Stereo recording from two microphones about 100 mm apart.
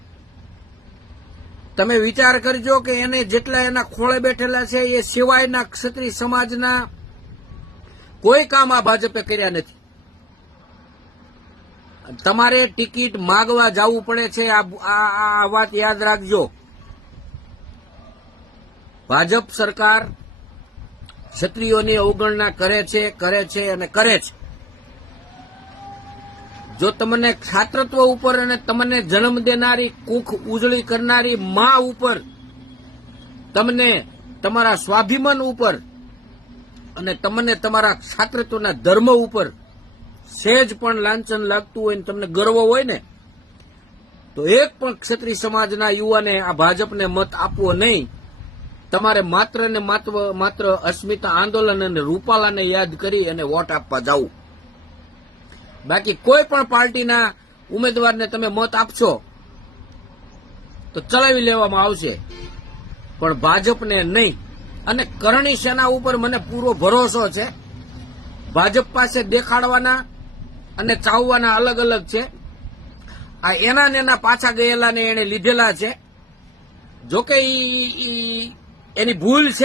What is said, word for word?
તમે વિચાર કરજો કે એને જેટલા એના ખોળે બેઠેલા છે એ સિવાયના ક્ષત્રિય સમાજના કોઈ કામ આ ભાજપે કર્યા નથી. તમારે ટિકિટ માગવા જવું પડે છે. આ વાત યાદ રાખજો. ભાજપ સરકાર ક્ષત્રિયોની અવગણના કરે છે કરે છે અને કરે છે. જો તમને છાત્રત્વ ઉપર અને તમને જન્મ દેનારી કુખ ઉજળી કરનારી મા ઉપર, તમને તમારા સ્વાભિમાન ઉપર અને તમને તમારા છાત્રત્વના ધર્મ ઉપર સહેજ પણ લાંછન લાગતું હોય ને તમને ગર્વ હોય ને, તો એક પણ ક્ષત્રિય સમાજના યુવાને આ ભાજપને મત આપવો નહીં. તમારે માત્ર ને માત્ર માત્ર અસ્મિતા આંદોલન અને રૂપાલાને યાદ કરી અને વોટ આપવા જાવ. બાકી કોઈ પણ પાર્ટીના ઉમેદવારને તમે મત આપશો તો ચલાવી લેવામાં આવશે, પણ ભાજપને નહીં. અને કરણી સેના ઉપર મને પૂરો ભરોસો છે. ભાજપ પાસે દેખાડવાના અને ચાવવાના અલગ અલગ છે. આ એના ને એના પાછા ગયેલા ને એને લીધેલા છે. જોકે એની ભૂલ છે.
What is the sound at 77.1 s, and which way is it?
A man's voice, 45° left (ahead or behind).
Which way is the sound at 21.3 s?
30° left (ahead or behind).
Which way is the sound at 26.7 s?
35° left (ahead or behind).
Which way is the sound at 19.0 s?
35° left (ahead or behind).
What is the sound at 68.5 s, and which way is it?
A man's voice, 35° left (ahead or behind).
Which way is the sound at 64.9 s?
45° left (ahead or behind).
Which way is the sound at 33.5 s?
35° left (ahead or behind).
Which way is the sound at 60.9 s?
45° left (ahead or behind).